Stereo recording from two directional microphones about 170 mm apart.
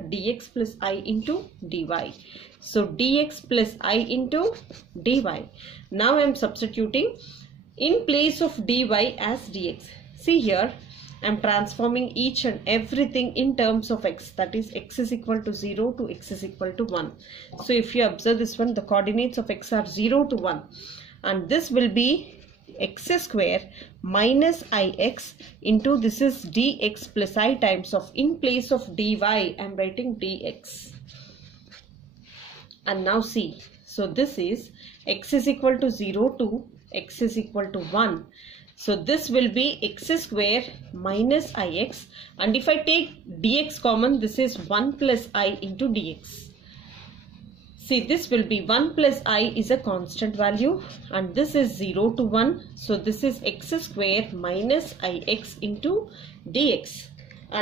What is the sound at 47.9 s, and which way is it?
A woman's voice, 35° left (ahead or behind).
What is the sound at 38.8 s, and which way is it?
A woman's voice, 35° left (ahead or behind).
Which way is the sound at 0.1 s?
35° left (ahead or behind).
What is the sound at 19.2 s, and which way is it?
Speech, 45° left (ahead or behind).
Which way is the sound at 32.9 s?
35° left (ahead or behind).